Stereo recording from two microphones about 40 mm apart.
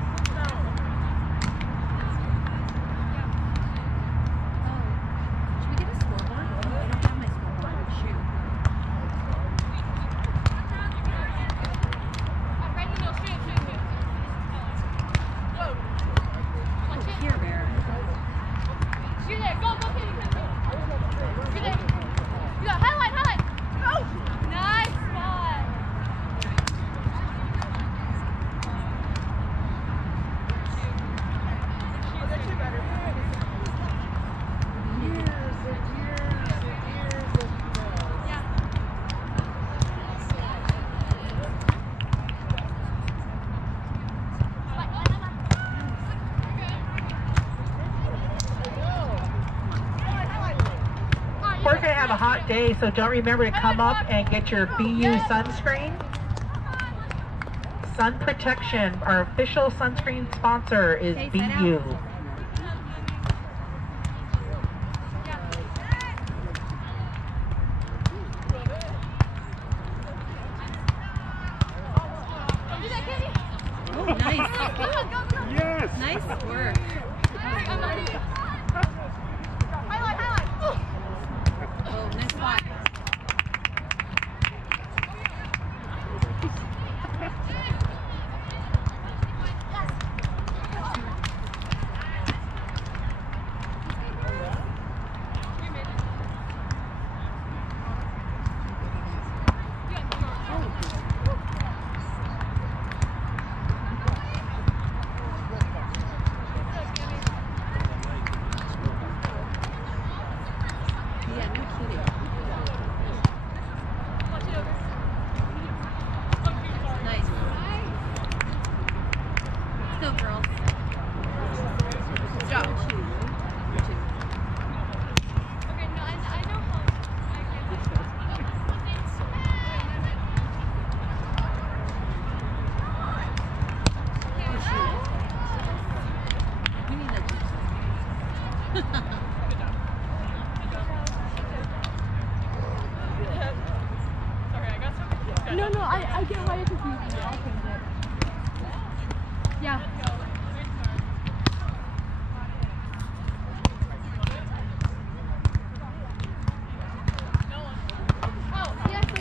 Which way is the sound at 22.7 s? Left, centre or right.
Centre.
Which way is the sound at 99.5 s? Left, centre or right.
Left.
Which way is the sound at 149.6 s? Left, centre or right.
Left.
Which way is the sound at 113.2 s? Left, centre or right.
Centre.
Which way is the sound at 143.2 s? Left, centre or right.
Left.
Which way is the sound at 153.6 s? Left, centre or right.
Left.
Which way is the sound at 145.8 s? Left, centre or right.
Centre.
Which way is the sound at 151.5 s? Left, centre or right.
Left.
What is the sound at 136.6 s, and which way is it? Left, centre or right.
Run, left.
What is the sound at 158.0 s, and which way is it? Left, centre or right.
Basketball bounce, centre.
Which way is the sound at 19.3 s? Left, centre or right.
Left.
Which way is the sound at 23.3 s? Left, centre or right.
Left.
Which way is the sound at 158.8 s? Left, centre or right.
Left.